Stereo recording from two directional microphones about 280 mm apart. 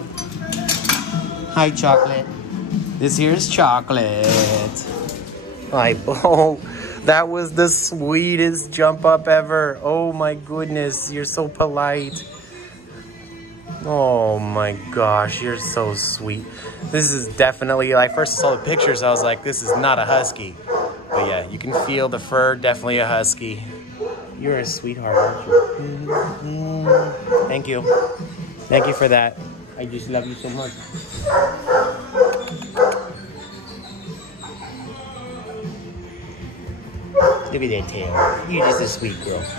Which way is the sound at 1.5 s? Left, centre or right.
Centre.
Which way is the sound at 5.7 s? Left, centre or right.
Centre.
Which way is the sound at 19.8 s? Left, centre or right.
Centre.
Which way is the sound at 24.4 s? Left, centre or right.
Left.